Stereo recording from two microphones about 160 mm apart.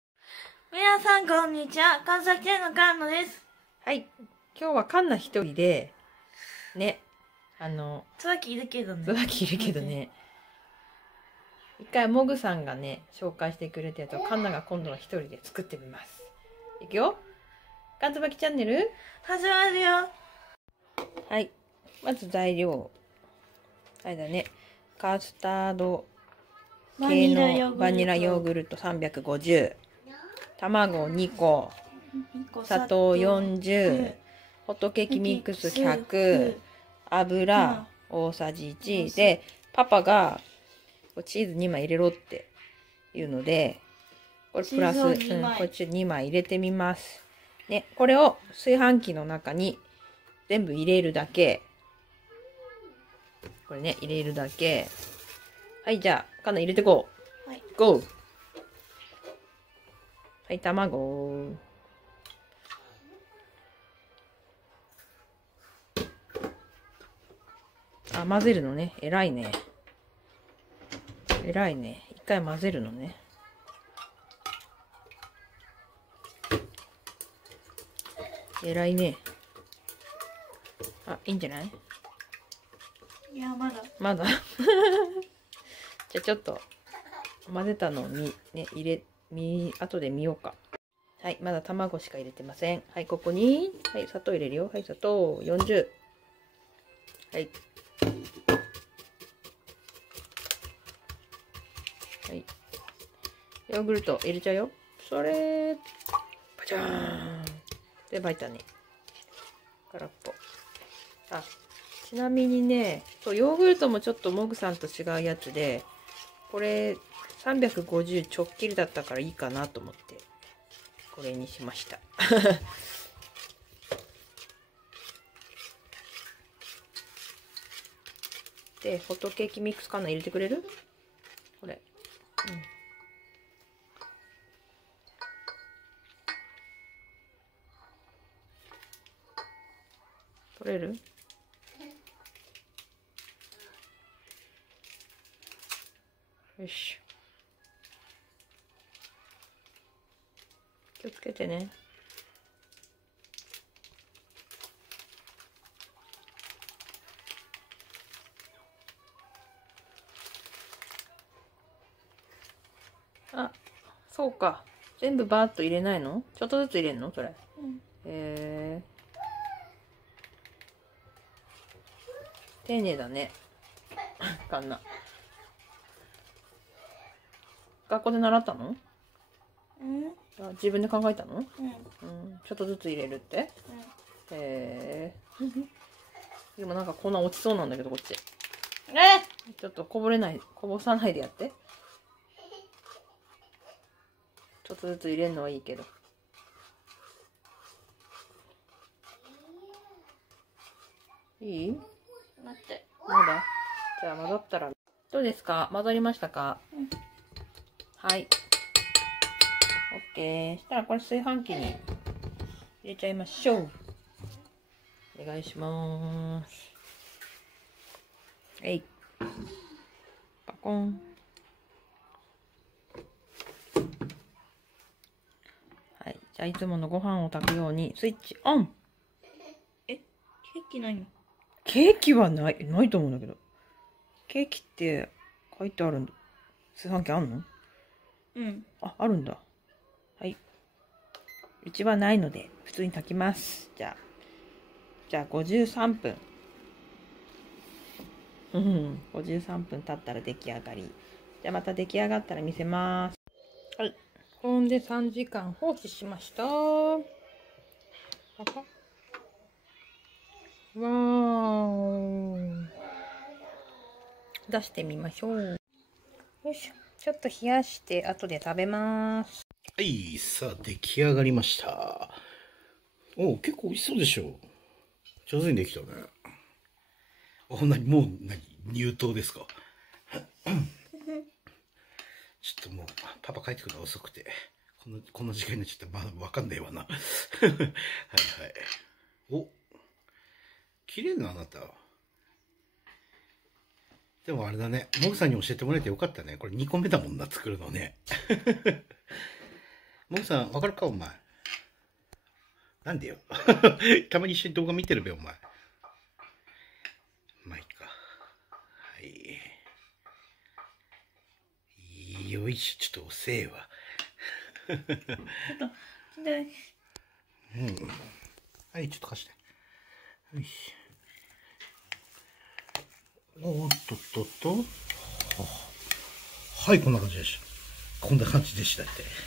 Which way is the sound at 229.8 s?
45° left (ahead or behind).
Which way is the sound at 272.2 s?
Centre (ahead or behind).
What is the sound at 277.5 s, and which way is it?
Speech, centre (ahead or behind).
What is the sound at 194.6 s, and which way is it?
Speech, 15° right (ahead or behind).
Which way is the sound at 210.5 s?
15° right (ahead or behind).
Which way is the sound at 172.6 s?
10° right (ahead or behind).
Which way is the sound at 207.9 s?
5° right (ahead or behind).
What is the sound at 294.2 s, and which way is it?
Speech, 5° right (ahead or behind).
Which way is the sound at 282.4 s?
Centre (ahead or behind).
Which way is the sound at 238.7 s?
15° left (ahead or behind).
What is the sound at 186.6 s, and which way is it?
Speech, 10° right (ahead or behind).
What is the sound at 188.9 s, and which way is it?
Speech, 10° left (ahead or behind).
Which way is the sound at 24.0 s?
Centre (ahead or behind).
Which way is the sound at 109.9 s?
Centre (ahead or behind).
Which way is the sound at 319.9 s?
5° left (ahead or behind).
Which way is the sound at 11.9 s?
Centre (ahead or behind).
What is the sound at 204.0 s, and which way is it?
Speech, 15° right (ahead or behind).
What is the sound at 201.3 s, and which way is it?
Speech, 15° right (ahead or behind).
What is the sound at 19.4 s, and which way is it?
Female singing, 20° left (ahead or behind).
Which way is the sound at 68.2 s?
Centre (ahead or behind).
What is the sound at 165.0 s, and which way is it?
Speech, 10° right (ahead or behind).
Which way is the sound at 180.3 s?
10° right (ahead or behind).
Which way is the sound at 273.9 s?
Centre (ahead or behind).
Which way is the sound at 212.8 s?
Centre (ahead or behind).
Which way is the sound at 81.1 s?
Centre (ahead or behind).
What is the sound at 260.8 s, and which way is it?
Howl, 5° right (ahead or behind).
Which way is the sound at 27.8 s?
Centre (ahead or behind).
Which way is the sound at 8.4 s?
20° left (ahead or behind).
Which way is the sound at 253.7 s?
Centre (ahead or behind).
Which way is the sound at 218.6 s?
10° left (ahead or behind).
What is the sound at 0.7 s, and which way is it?
A woman's voice, 15° left (ahead or behind).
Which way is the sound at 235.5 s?
10° left (ahead or behind).